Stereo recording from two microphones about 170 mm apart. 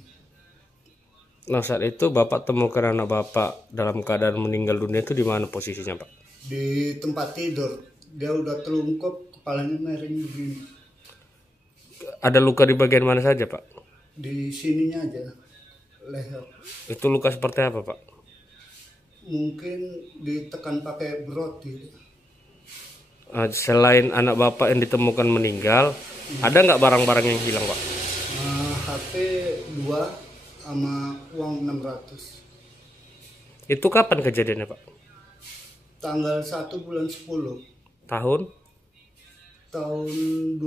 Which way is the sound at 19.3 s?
Centre (ahead or behind).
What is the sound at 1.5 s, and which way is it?
Speech, 15° left (ahead or behind).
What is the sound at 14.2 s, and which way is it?
A man's voice, centre (ahead or behind).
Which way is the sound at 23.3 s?
15° left (ahead or behind).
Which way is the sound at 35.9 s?
Centre (ahead or behind).